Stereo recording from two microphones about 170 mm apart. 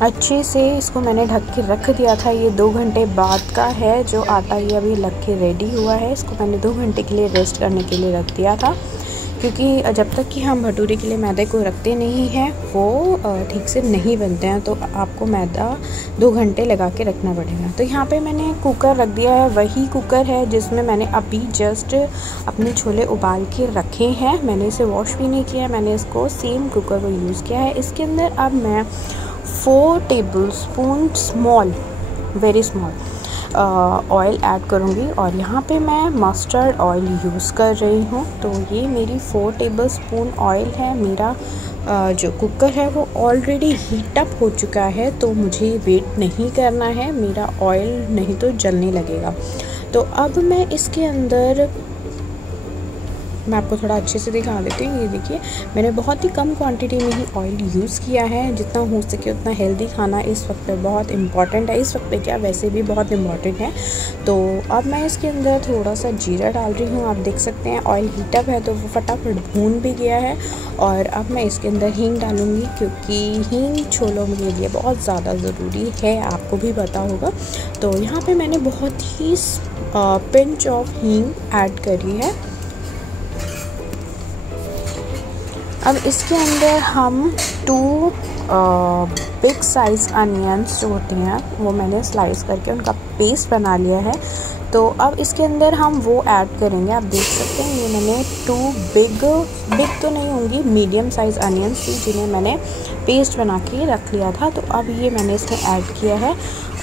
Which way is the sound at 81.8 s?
Centre (ahead or behind).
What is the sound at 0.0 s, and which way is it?
A woman's voice, 15° left (ahead or behind).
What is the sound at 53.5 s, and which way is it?
A woman's voice, 10° left (ahead or behind).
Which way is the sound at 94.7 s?
20° left (ahead or behind).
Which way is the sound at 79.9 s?
25° left (ahead or behind).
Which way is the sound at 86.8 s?
20° left (ahead or behind).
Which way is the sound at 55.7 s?
15° left (ahead or behind).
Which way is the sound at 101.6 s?
Centre (ahead or behind).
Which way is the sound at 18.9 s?
15° left (ahead or behind).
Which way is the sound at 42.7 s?
5° left (ahead or behind).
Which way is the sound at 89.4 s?
20° left (ahead or behind).